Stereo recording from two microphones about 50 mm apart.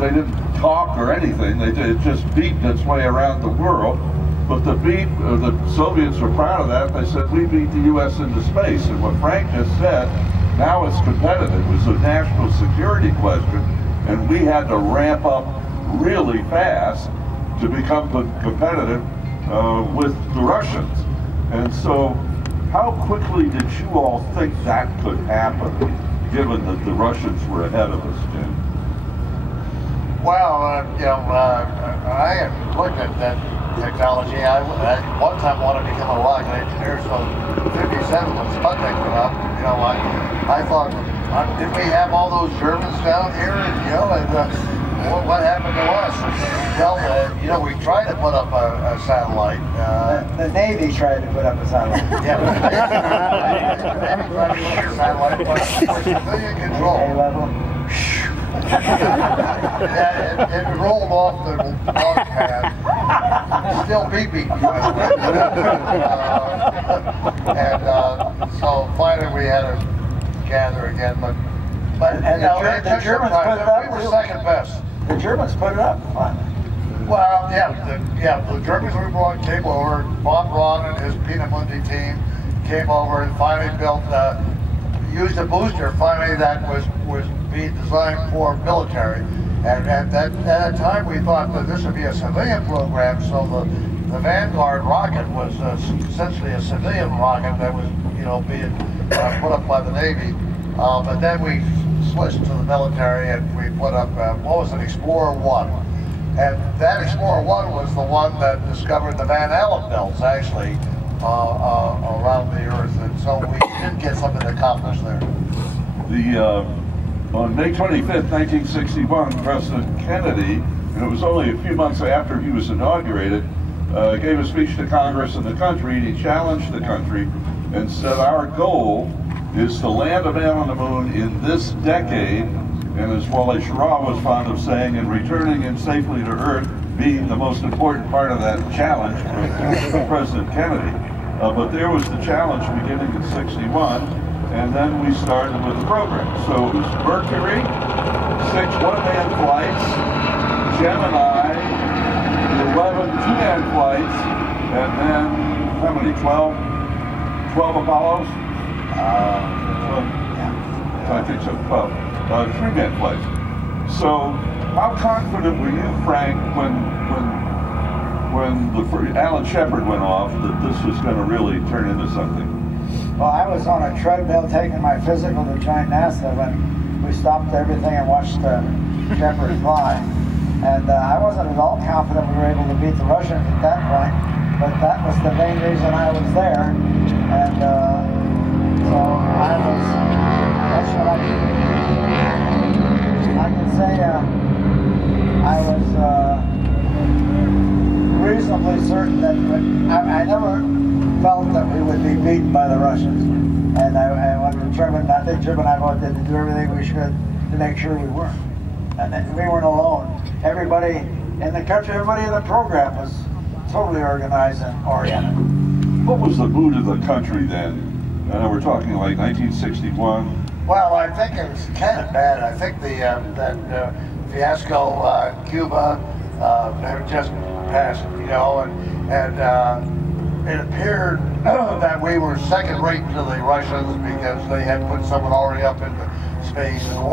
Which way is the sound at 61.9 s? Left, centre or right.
Left.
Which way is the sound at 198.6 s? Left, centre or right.
Centre.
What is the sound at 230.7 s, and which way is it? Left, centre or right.
Speech, right.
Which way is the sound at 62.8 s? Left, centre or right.
Right.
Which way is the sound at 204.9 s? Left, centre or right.
Right.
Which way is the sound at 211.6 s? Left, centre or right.
Right.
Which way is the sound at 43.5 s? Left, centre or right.
Left.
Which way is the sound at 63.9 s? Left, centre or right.
Right.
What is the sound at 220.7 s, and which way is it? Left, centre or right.
Speech, right.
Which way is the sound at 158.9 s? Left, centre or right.
Left.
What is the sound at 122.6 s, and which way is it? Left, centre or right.
Speech, right.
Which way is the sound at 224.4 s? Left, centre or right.
Right.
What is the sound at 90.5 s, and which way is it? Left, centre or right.
Speech, right.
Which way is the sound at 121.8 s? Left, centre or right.
Centre.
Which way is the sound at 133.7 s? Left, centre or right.
Right.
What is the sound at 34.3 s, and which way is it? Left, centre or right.
Speech, right.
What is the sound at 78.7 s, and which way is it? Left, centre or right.
Speech, right.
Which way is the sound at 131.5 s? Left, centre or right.
Centre.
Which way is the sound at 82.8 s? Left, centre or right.
Right.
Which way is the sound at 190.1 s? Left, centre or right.
Right.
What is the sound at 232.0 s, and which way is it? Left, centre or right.
Speech, right.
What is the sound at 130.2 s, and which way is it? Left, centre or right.
Speech, right.